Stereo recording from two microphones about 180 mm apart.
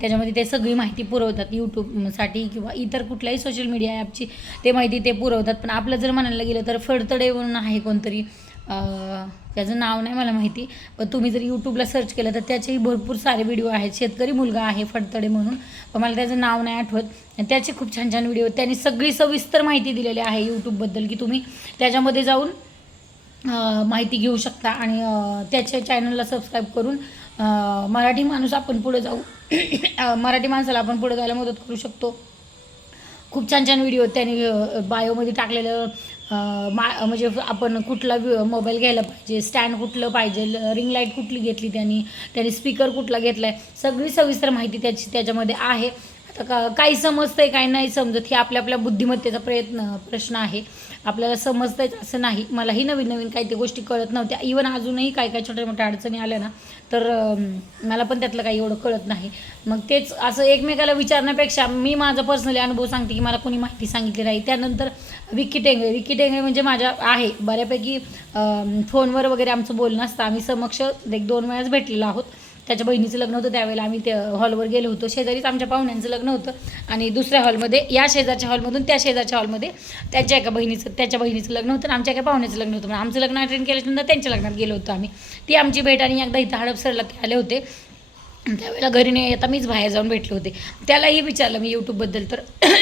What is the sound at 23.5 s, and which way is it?
A man's voice, 10° left (ahead or behind).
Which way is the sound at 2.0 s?
5° right (ahead or behind).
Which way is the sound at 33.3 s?
5° left (ahead or behind).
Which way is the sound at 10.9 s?
Centre (ahead or behind).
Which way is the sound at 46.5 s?
10° left (ahead or behind).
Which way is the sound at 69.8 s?
5° left (ahead or behind).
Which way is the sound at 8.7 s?
Centre (ahead or behind).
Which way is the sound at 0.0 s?
5° right (ahead or behind).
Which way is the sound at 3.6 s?
5° right (ahead or behind).